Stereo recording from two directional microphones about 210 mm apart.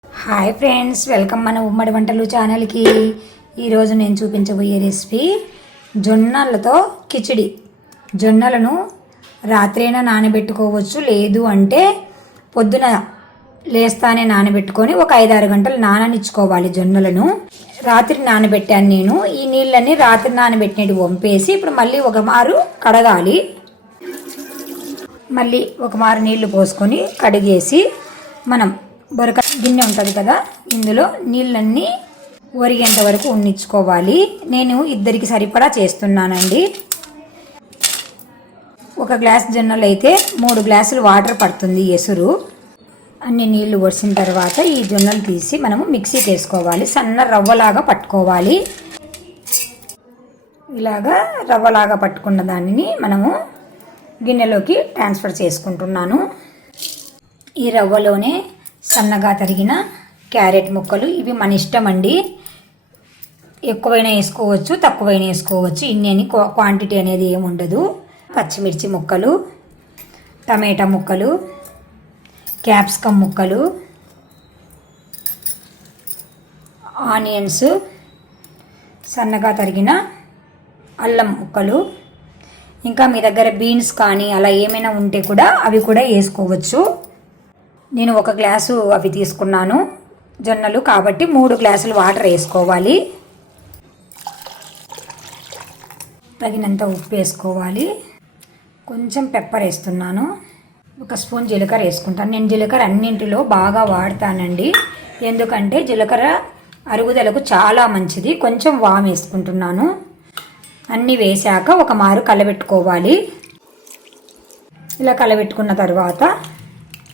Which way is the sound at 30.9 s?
25° left (ahead or behind).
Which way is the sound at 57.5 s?
20° right (ahead or behind).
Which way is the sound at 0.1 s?
20° left (ahead or behind).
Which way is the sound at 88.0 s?
15° left (ahead or behind).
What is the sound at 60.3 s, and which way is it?
A woman's voice, 20° right (ahead or behind).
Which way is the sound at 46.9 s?
20° left (ahead or behind).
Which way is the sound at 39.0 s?
20° left (ahead or behind).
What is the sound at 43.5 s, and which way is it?
A woman's voice, 20° left (ahead or behind).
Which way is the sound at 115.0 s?
20° right (ahead or behind).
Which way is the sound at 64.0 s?
15° right (ahead or behind).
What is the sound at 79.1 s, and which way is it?
A woman's voice, 15° right (ahead or behind).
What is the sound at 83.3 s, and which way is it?
A woman's voice, 25° right (ahead or behind).